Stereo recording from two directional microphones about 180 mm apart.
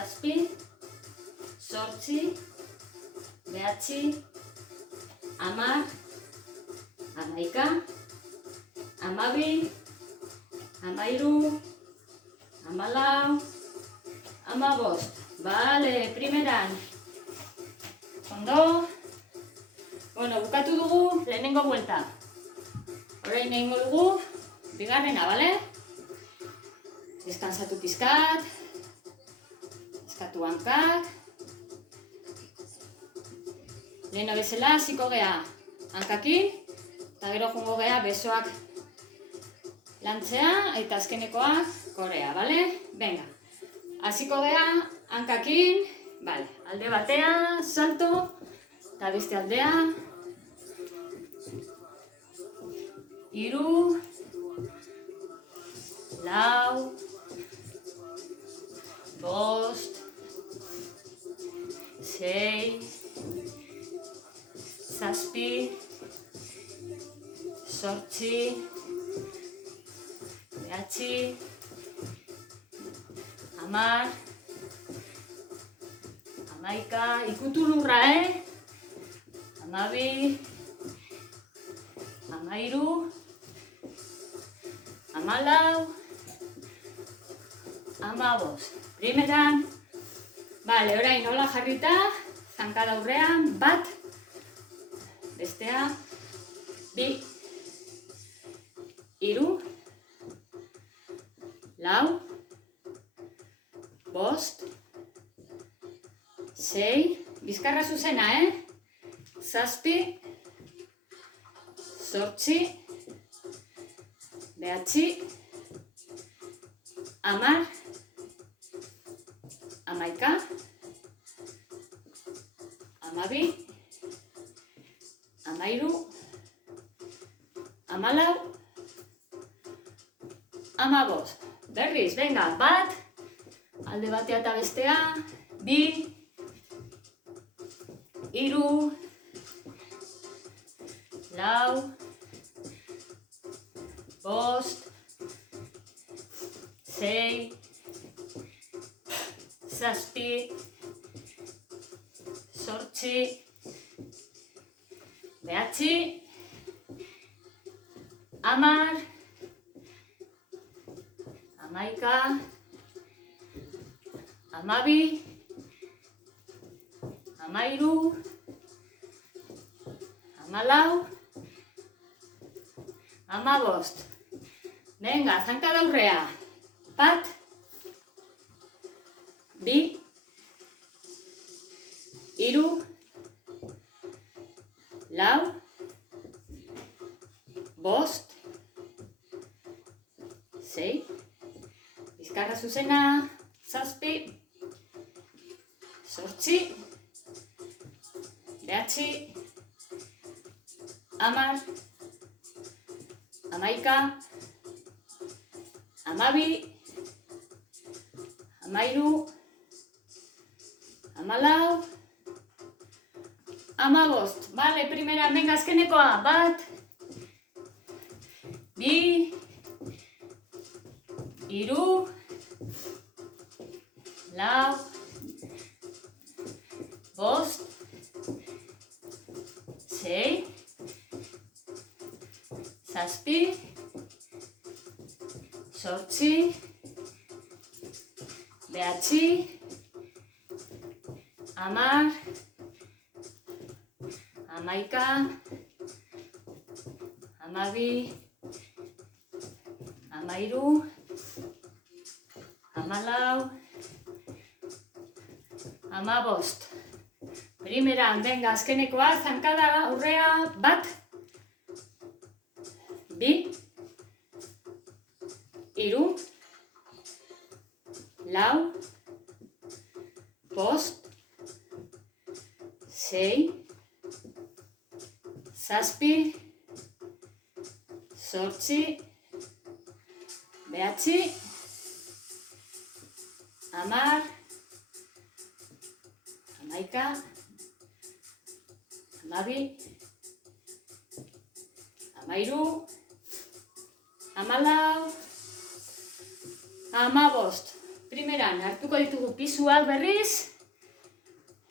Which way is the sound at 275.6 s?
15° right (ahead or behind).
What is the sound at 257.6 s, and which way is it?
A woman's voice, centre (ahead or behind).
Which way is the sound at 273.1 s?
15° right (ahead or behind).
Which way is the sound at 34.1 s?
20° right (ahead or behind).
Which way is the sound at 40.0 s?
20° right (ahead or behind).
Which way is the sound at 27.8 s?
20° right (ahead or behind).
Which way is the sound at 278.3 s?
20° right (ahead or behind).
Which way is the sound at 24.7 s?
25° right (ahead or behind).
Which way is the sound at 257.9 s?
20° right (ahead or behind).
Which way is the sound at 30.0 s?
20° right (ahead or behind).